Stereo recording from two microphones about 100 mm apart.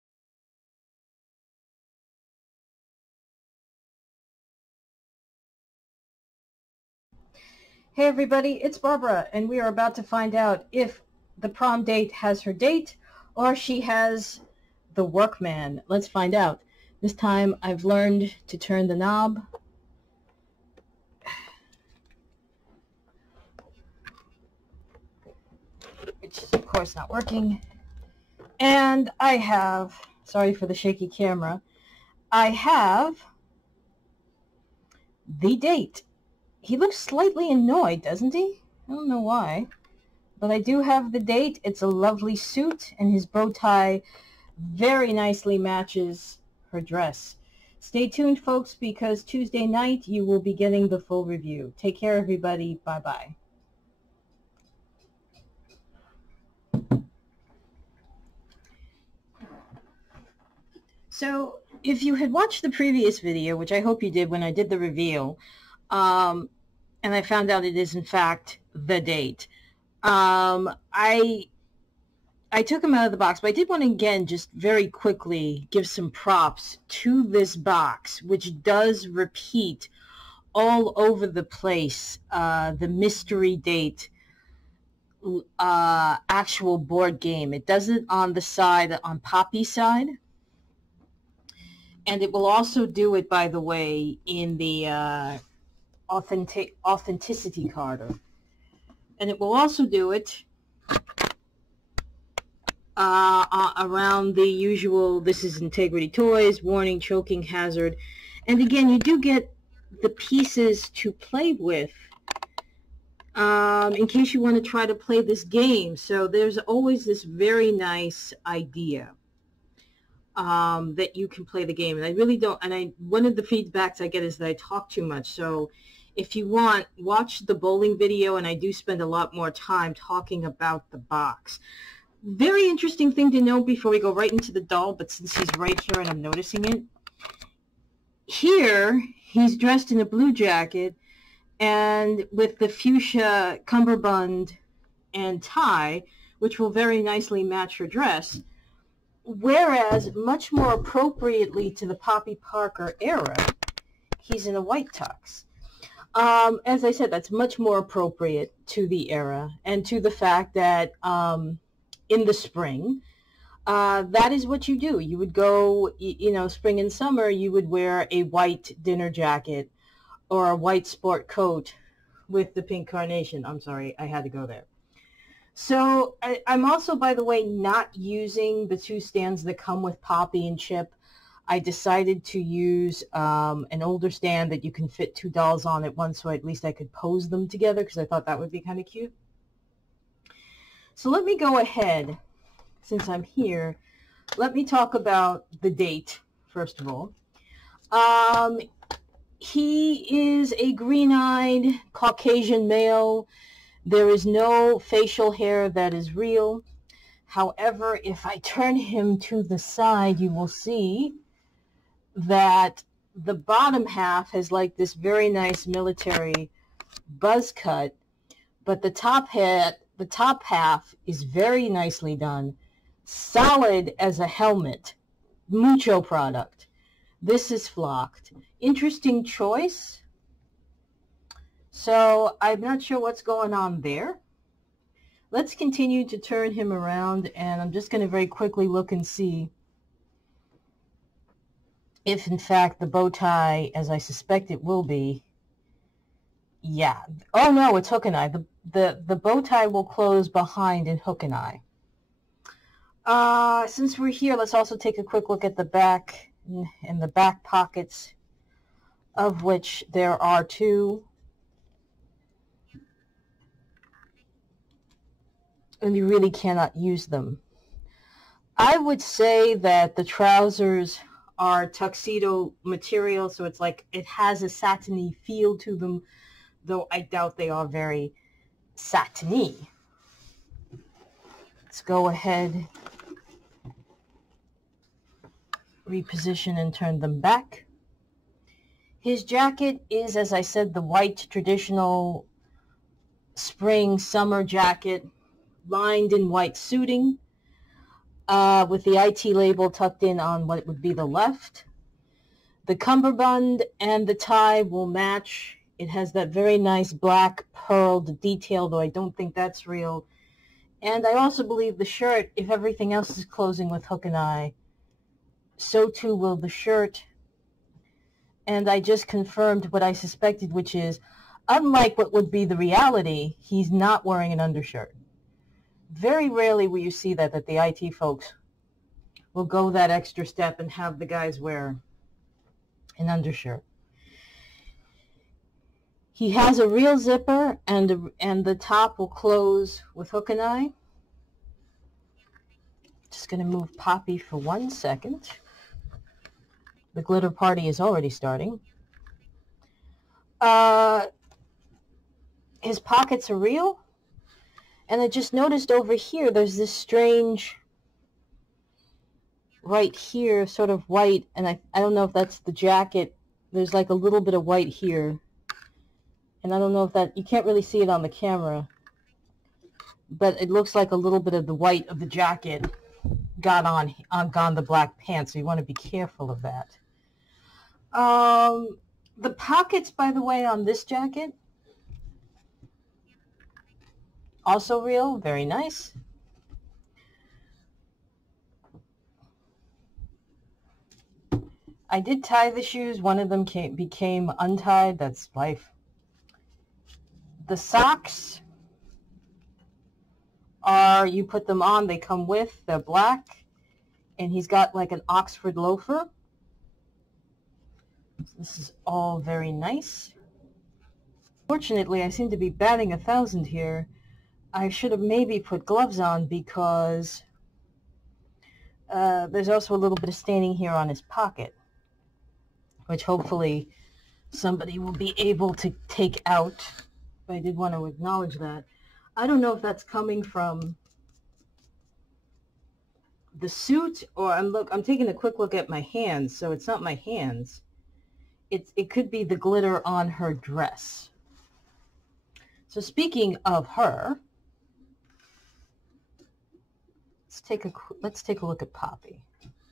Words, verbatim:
Hey everybody, it's Barbara, and we are about to find out if the prom date has her date or she has the workman. Let's find out. This time I've learned to turn the knob. Which is of course not working. And I have, sorry for the shaky camera, I have the date. He looks slightly annoyed, doesn't he? I don't know why. But I do have the date. It's a lovely suit, and his bow tie very nicely matches her dress. Stay tuned, folks, because Tuesday night you will be getting the full review. Take care, everybody. Bye-bye. So, if you had watched the previous video, which I hope you did when I did the reveal, Um, and I found out it is in fact the date. Um, I I took him out of the box, but I did want to again just very quickly give some props to this box, which does repeat all over the place. Uh, the mystery date uh, actual board game. It does it on the side, on Poppy's side. And it will also do it, by the way, in the uh, Authentic, authenticity card, and it will also do it uh, uh, around the usual, this is Integrity Toys, warning, choking hazard, and again you do get the pieces to play with um, in case you want to try to play this game. So there's always this very nice idea um, that you can play the game, and I really don't, and I one of the feedbacks I get is that I talk too much. So if you want, watch the bowling video, and I do spend a lot more time talking about the box. Very interesting thing to know before we go right into the doll, but since he's right here and I'm noticing it, here he's dressed in a blue jacket and with the fuchsia cummerbund and tie, which will very nicely match her dress, whereas much more appropriately to the Poppy Parker era, he's in a white tux. Um, as I said, that's much more appropriate to the era and to the fact that um, in the spring, uh, that is what you do. You would go, you know, spring and summer, you would wear a white dinner jacket or a white sport coat with the pink carnation. I'm sorry, I had to go there. So I, I'm also, by the way, not using the two stands that come with Poppy and Chip. I decided to use um, an older stand that you can fit two dolls on at once, so at least I could pose them together, because I thought that would be kind of cute. So let me go ahead, since I'm here, let me talk about the date, first of all. Um, he is a green-eyed Caucasian male. There is no facial hair that is real. However, if I turn him to the side, you will see that the bottom half has like this very nice military buzz cut, but the top hat, the top half is very nicely done, solid as a helmet, mucho product. This is flocked. Interesting choice. So I'm not sure what's going on there. Let's continue to turn him around, and I'm just going to very quickly look and see if in fact the bow tie, as I suspect it will be, yeah. Oh no, it's hook and eye. The, the, the bow tie will close behind in hook and eye. Uh, since we're here, let's also take a quick look at the back and the back pockets, of which there are two. And you really cannot use them. I would say that the trousers are tuxedo material, so it's like it has a satiny feel to them, though I doubt they are very satiny. Let's go ahead, reposition and turn them back. His jacket is, as I said, the white traditional spring summer jacket, lined in white suiting, uh, with the I T label tucked in on what would be the left. The cummerbund and the tie will match. It has that very nice black pearled detail, though I don't think that's real. And I also believe the shirt, if everything else is closing with hook and eye, so too will the shirt. And I just confirmed what I suspected, which is, unlike what would be the reality, he's not wearing an undershirt. Very rarely will you see that, that the I T folks will go that extra step and have the guys wear an undershirt. He has a real zipper, and, a, and the top will close with hook and eye. Just going to move Poppy for one second. The glitter party is already starting. Uh, his pockets are real. And I just noticed over here, there's this strange, right here, sort of white, and I, I don't know if that's the jacket. There's like a little bit of white here. And I don't know if that, you can't really see it on the camera, but it looks like a little bit of the white of the jacket got on, on gone the black pants, so you want to be careful of that. Um, the pockets, by the way, on this jacket, also real, very nice. I did tie the shoes. One of them came, became untied. That's life. The socks are, you put them on, they come with, they're black. And he's got like an Oxford loafer. This is all very nice. Fortunately, I seem to be batting a thousand here. I should have maybe put gloves on because uh, there's also a little bit of staining here on his pocket, which hopefully somebody will be able to take out. But I did want to acknowledge that. I don't know if that's coming from the suit, or I'm look. I'm taking a quick look at my hands, so it's not my hands. It's it could be the glitter on her dress. So speaking of her, let's take a let's take a look at Poppy.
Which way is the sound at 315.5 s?
15° left (ahead or behind).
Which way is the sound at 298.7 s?
Centre (ahead or behind).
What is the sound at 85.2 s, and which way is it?
Speech, centre (ahead or behind).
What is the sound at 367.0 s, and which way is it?
Speech, 15° right (ahead or behind).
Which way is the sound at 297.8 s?
Centre (ahead or behind).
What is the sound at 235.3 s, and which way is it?
Speech, 15° right (ahead or behind).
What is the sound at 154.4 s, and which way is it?
Speech, 5° right (ahead or behind).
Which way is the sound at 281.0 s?
10° right (ahead or behind).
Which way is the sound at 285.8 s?
Centre (ahead or behind).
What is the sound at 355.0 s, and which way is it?
Speech, centre (ahead or behind).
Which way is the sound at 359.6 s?
Centre (ahead or behind).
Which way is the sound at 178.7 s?
15° right (ahead or behind).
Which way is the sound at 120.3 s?
Centre (ahead or behind).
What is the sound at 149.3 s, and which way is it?
Speech, centre (ahead or behind).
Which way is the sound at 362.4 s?
15° right (ahead or behind).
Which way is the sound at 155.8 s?
10° right (ahead or behind).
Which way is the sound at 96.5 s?
15° right (ahead or behind).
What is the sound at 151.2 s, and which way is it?
Speech, 5° left (ahead or behind).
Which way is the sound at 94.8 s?
5° right (ahead or behind).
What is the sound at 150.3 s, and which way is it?
Speech, 25° left (ahead or behind).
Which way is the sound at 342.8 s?
Centre (ahead or behind).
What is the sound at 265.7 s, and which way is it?
Speech, centre (ahead or behind).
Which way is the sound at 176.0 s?
Centre (ahead or behind).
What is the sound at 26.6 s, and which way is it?
Speech, 10° right (ahead or behind).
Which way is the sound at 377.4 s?
Centre (ahead or behind).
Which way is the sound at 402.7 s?
Centre (ahead or behind).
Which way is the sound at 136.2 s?
10° right (ahead or behind).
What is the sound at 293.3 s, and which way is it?
Speech, centre (ahead or behind).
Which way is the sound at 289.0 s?
5° left (ahead or behind).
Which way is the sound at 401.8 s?
10° right (ahead or behind).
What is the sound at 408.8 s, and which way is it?
Speech, centre (ahead or behind).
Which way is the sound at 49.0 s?
5° left (ahead or behind).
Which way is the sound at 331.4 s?
Centre (ahead or behind).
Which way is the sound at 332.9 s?
Centre (ahead or behind).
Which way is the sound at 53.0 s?
20° left (ahead or behind).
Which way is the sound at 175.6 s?
15° left (ahead or behind).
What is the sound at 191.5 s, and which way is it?
A woman's voice, 15° left (ahead or behind).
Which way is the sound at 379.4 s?
Centre (ahead or behind).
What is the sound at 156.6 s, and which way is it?
Speech, 10° right (ahead or behind).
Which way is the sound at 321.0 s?
15° left (ahead or behind).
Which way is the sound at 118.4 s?
Centre (ahead or behind).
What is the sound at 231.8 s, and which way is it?
Speech, centre (ahead or behind).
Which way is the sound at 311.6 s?
20° left (ahead or behind).